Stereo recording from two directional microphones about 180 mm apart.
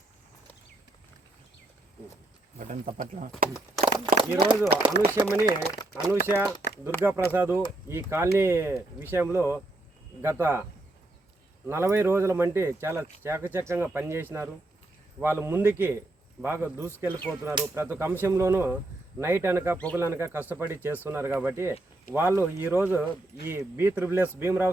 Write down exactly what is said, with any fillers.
Button తప్పట్ల ఈరోజు అనూష్యమని అనూష దుర్గాప్రసాద్ ఈ colony విషయంలో గత నలభై రోజుల మంటి చాలా చాకచక్యంగా పనిచేసినారు. వాళ్ళు ముందుకి బాగా దూసుకెళ్ళిపోతున్నారు. ప్రతి ఒక్క అంశంలోనూ నైట్ అనక పొగలనక కష్టపడి చేస్తున్నారు. కాబట్టి వాళ్ళు ఈరోజు ఈ బి త్రిబుల్ ఎస్ భీమరావు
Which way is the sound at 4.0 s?
25° right (ahead or behind).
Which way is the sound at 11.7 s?
15° right (ahead or behind).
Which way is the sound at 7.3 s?
10° right (ahead or behind).